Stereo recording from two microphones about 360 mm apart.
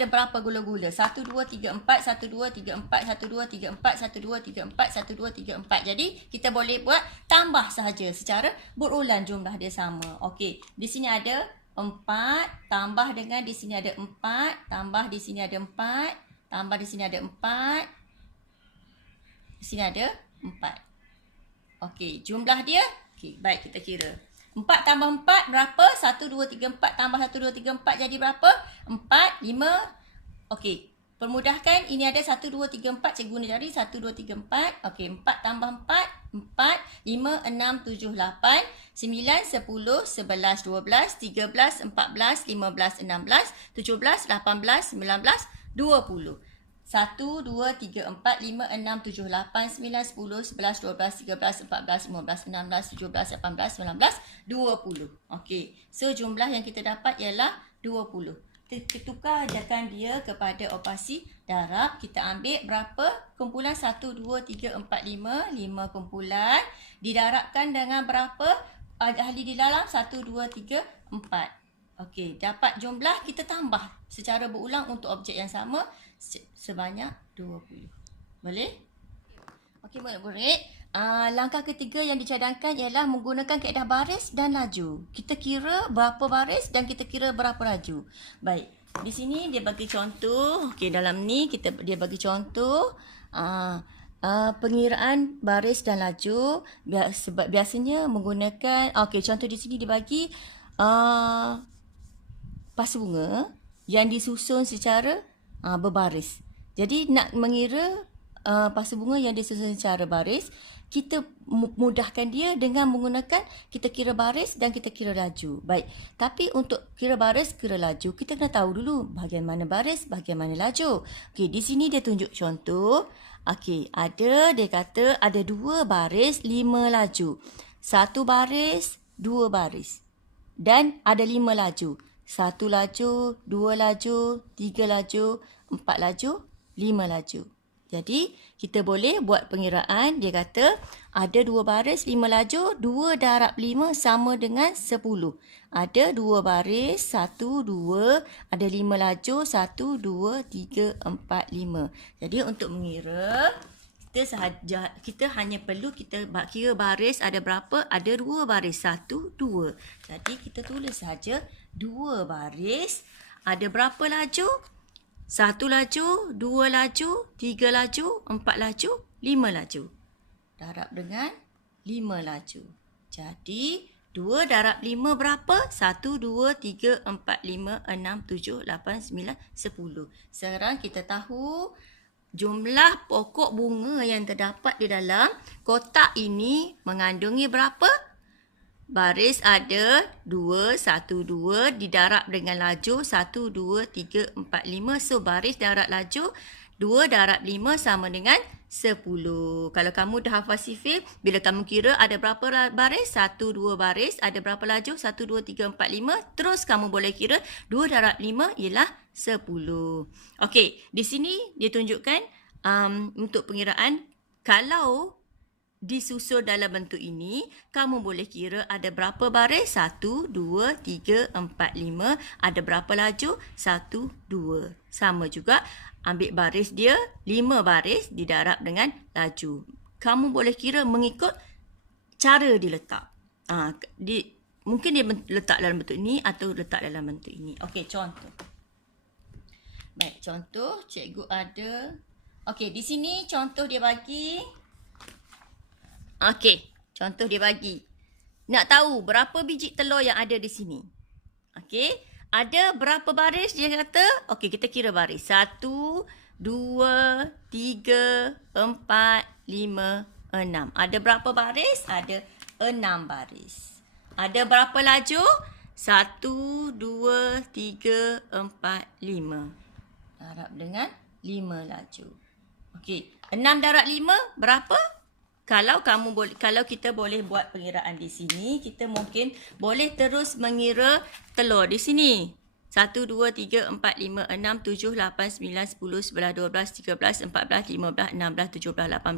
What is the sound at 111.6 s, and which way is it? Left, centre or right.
Speech, centre.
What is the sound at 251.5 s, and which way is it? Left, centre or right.
A woman's voice, centre.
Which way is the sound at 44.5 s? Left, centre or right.
Centre.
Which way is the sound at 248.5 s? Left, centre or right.
Centre.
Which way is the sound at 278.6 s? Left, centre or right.
Centre.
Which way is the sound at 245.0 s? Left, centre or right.
Centre.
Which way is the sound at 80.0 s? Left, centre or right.
Centre.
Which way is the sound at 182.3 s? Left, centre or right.
Centre.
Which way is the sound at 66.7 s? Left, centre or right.
Centre.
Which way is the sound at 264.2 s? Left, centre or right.
Centre.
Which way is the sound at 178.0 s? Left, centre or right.
Centre.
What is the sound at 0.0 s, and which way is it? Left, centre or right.
Speech, centre.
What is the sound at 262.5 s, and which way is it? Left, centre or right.
Speech, centre.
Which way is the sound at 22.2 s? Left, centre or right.
Centre.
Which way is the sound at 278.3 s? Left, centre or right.
Right.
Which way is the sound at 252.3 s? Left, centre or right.
Centre.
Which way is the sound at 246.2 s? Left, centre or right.
Right.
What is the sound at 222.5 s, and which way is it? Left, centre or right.
A woman's voice, right.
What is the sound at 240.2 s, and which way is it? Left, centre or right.
A woman's voice, centre.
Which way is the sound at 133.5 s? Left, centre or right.
Centre.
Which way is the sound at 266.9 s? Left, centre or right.
Right.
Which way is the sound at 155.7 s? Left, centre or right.
Centre.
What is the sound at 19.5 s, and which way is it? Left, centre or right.
A woman's voice, centre.